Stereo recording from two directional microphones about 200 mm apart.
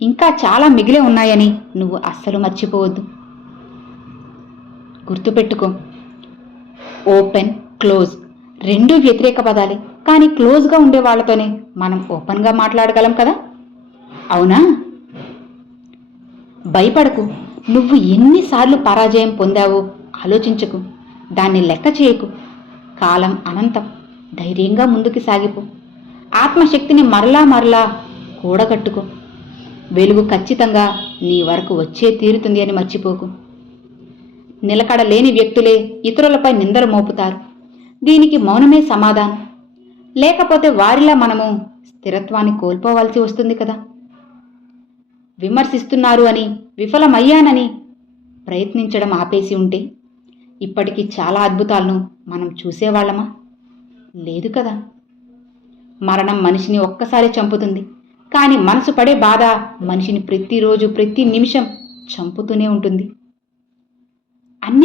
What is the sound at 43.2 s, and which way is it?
A woman's voice, 30° left (ahead or behind).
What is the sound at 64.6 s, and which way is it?
Speech, 30° left (ahead or behind).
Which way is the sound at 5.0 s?
30° left (ahead or behind).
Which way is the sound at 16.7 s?
30° left (ahead or behind).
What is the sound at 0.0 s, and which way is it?
A woman's voice, 30° left (ahead or behind).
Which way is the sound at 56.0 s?
35° left (ahead or behind).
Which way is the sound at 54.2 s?
35° left (ahead or behind).